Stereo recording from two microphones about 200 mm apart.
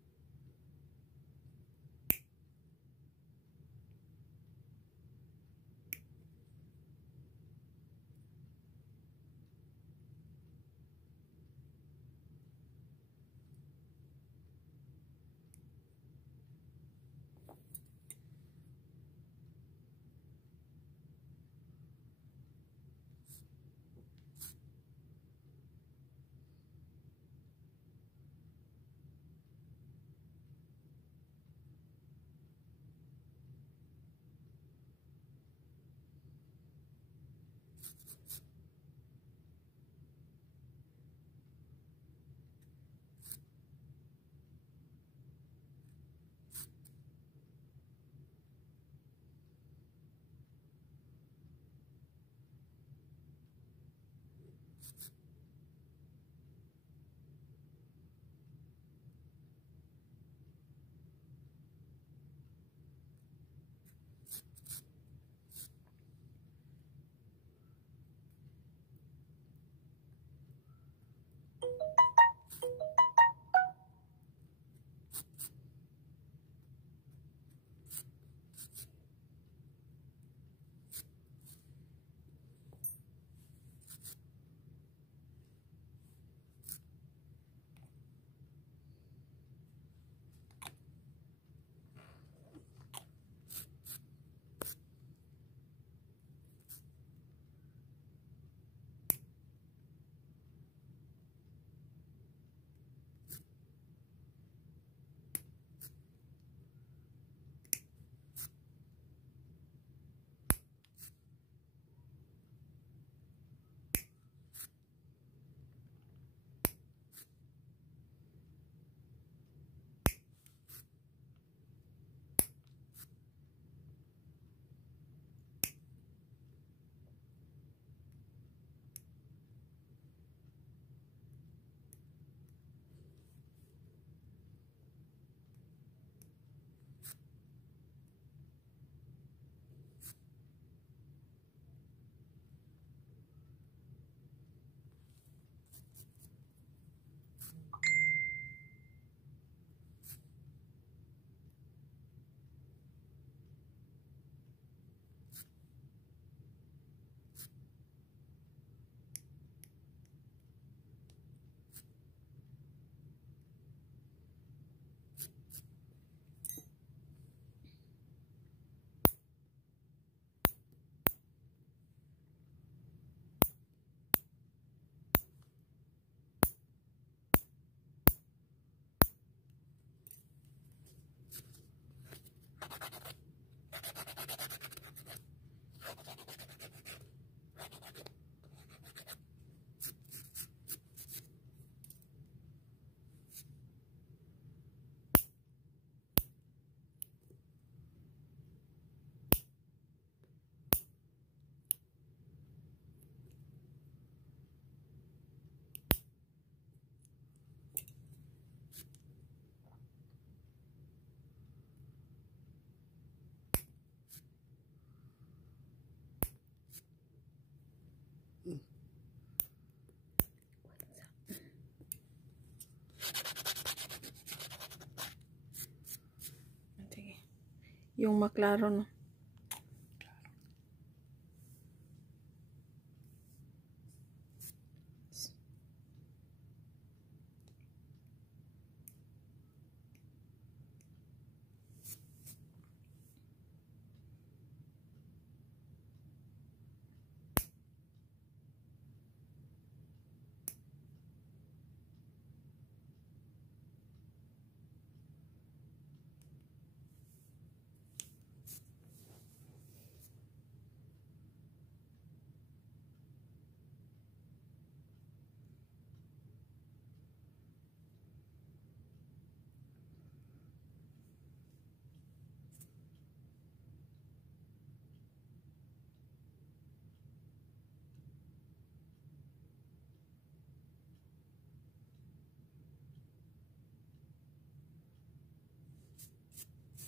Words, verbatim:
Yung maklaro, no?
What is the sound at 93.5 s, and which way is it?
Writing, 10° right (ahead or behind).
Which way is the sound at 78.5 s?
20° right (ahead or behind).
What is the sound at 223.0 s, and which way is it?
Sanding, 25° right (ahead or behind).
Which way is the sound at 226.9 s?
10° right (ahead or behind).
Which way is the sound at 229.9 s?
5° right (ahead or behind).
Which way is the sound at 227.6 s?
10° right (ahead or behind).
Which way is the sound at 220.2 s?
10° right (ahead or behind).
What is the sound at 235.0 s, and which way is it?
Whispering, 20° right (ahead or behind).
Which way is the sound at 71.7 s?
55° right (ahead or behind).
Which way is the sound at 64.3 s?
20° right (ahead or behind).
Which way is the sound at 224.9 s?
30° right (ahead or behind).